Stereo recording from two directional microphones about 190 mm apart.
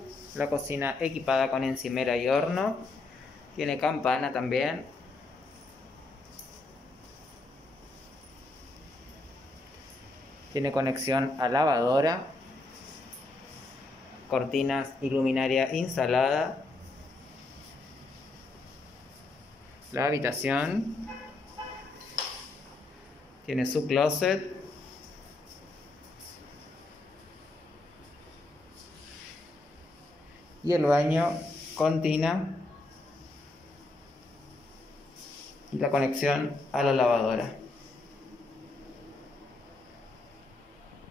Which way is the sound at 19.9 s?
15° right (ahead or behind).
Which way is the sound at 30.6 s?
10° right (ahead or behind).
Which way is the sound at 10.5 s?
20° right (ahead or behind).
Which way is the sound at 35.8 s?
5° right (ahead or behind).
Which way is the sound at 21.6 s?
20° right (ahead or behind).